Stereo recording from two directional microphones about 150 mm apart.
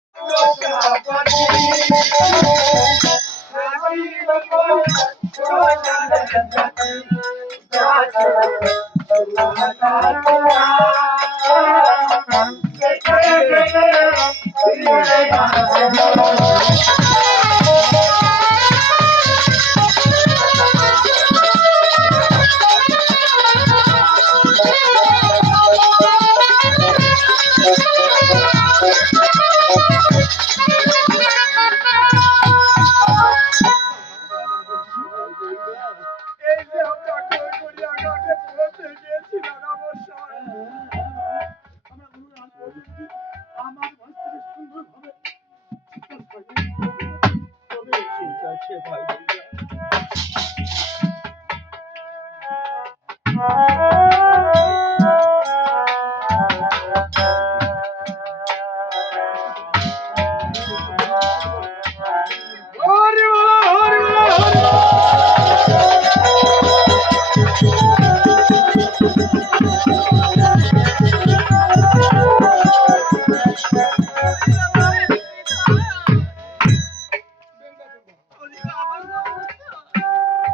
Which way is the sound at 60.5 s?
25° right (ahead or behind).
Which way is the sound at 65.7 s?
35° right (ahead or behind).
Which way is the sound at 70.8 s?
40° right (ahead or behind).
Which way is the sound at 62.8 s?
10° right (ahead or behind).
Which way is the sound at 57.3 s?
30° right (ahead or behind).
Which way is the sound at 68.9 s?
20° right (ahead or behind).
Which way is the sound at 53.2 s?
15° right (ahead or behind).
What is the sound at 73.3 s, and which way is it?
Music, 30° right (ahead or behind).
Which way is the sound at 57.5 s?
20° right (ahead or behind).